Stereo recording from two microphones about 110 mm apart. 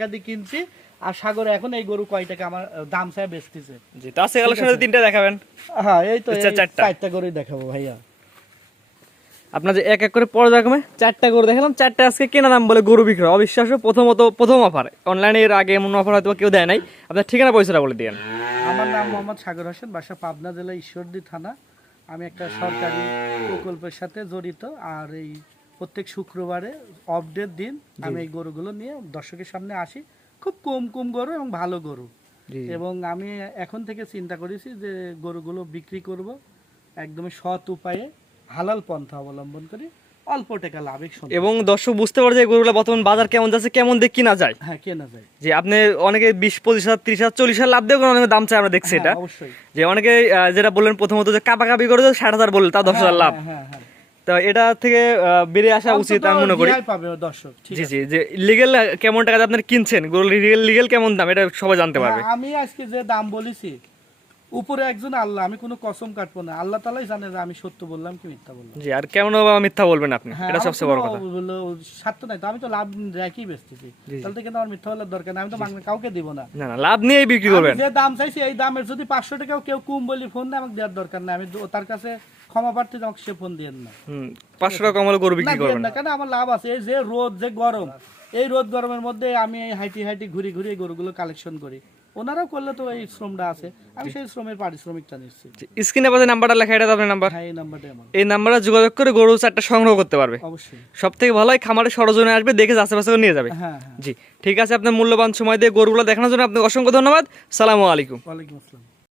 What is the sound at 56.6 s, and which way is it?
Speech, 45° left (ahead or behind).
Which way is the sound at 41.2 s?
25° left (ahead or behind).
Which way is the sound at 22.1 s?
10° left (ahead or behind).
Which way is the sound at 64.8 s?
50° left (ahead or behind).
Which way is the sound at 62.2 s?
60° left (ahead or behind).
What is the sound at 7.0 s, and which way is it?
Speech, 90° right.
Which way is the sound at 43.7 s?
45° left (ahead or behind).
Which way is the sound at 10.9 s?
30° left (ahead or behind).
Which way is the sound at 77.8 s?
70° left (ahead or behind).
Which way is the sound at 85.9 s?
50° left (ahead or behind).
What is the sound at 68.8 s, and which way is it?
Speech, centre (ahead or behind).